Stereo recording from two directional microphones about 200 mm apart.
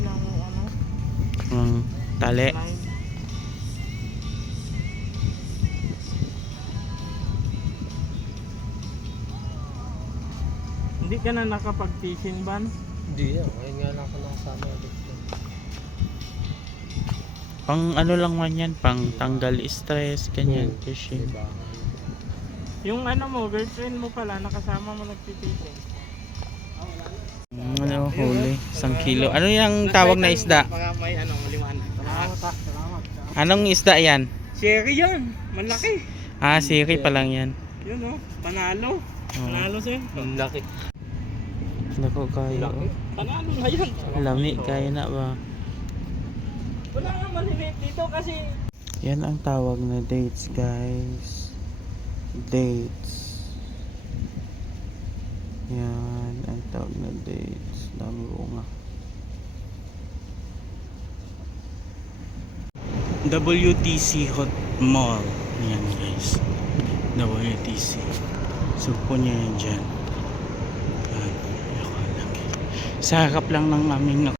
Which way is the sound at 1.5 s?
Centre (ahead or behind).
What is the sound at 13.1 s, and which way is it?
Speech, 40° right (ahead or behind).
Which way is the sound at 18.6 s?
Centre (ahead or behind).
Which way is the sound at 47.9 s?
15° right (ahead or behind).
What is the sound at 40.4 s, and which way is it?
Speech, 20° right (ahead or behind).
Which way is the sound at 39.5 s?
40° right (ahead or behind).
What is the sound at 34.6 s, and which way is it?
A man's voice, 50° right (ahead or behind).